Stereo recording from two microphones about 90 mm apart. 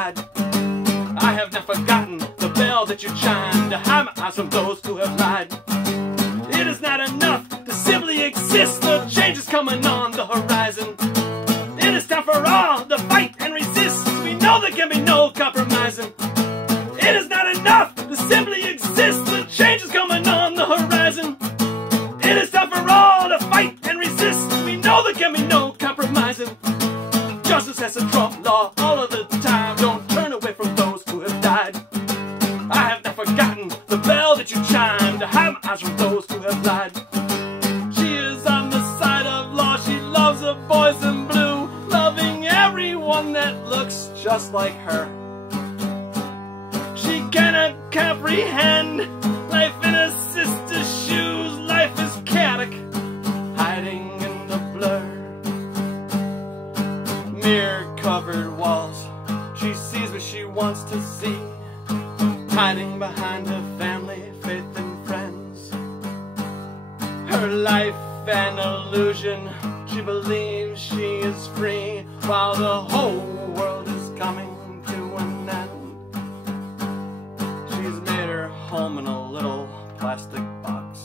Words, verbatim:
I have not forgotten the bell that you chimed to hide my eyes from those who have lied. It is not enough to simply exist. The change is coming on the horizon. It is time for all to fight and resist. We know there can be no compromising. It is not enough to simply exist. The change is coming on the horizon. It is time for all to fight and resist. We know there can be no compromising. Justice has to trump law all of the time. Don't turn away from those who have died. I have not forgotten the bell that you chimed to hide my eyes from those who have lied. She is on the side of law. She loves the boys in blue, loving everyone that looks just like her. She cannot comprehend life in a sister's shoes. Life is chaotic, hiding in the blur. Mirror-covered walls, she sees what she wants to see, hiding behind her family, faith and friends. Her life an illusion, she believes she is free, while the whole world is coming to an end. She's made her home in a little plastic box.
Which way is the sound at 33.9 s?
20° left (ahead or behind).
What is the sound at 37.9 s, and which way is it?
Music, 15° left (ahead or behind).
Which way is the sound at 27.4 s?
20° left (ahead or behind).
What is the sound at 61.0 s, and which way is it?
Music, 20° left (ahead or behind).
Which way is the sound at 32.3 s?
20° left (ahead or behind).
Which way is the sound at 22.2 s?
20° left (ahead or behind).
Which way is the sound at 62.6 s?
15° left (ahead or behind).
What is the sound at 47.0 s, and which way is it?
Music, 15° left (ahead or behind).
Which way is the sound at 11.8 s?
20° left (ahead or behind).